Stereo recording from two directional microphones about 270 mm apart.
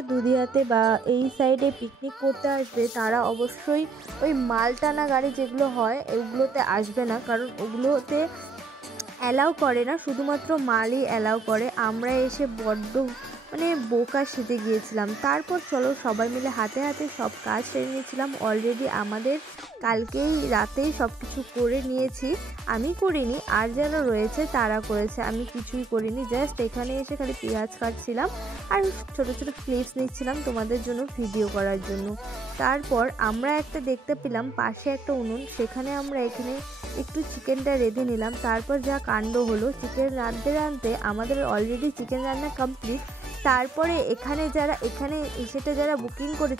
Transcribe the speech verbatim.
দুধিয়াতে বা এই সাইডে পিকনিক করতে আসবে তারা অবশ্যই ওই মালটানা গাড়ি যেগুলো হয় ওগুলোতে আসবে না, কারণ ওগুলোতে অ্যালাউ করে না, শুধুমাত্র মালই অ্যালাউ করে। আমরা এসে বড্ড মানে বোকা সেজে গিয়েছিলাম। তারপর চলো সবাই মিলে হাতে হাতে সব কাজ সেরে নিয়েছিলাম। অলরেডি আমাদের কালকেই রাতেই সব কিছু করে নিয়েছি, আমি করিনি, আর যারা রয়েছে তারা করেছে, আমি কিছুই করিনি। জাস্ট এখানে এসে খালি পেঁয়াজ কাটছিলাম আর ছোটো ছোটো ক্লিপস নিচ্ছিলাম তোমাদের জন্য ভিডিও করার জন্য। তারপর আমরা একটা দেখতে পেলাম পাশে একটা উনুন, সেখানে আমরা এখানে একটু চিকেনটা রেঁধে নিলাম। তারপর যা কাণ্ড হলো, চিকেন রাঁধতে রাঁধতে আমাদের অলরেডি চিকেন রান্না কমপ্লিট। তারপরে এখানে যারা এখানে সেটা যারা বুকিং করেছে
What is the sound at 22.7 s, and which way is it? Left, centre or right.
A child's voice, centre.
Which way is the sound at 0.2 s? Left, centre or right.
Centre.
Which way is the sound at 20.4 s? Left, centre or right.
Centre.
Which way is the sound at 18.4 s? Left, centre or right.
Centre.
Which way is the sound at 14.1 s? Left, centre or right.
Centre.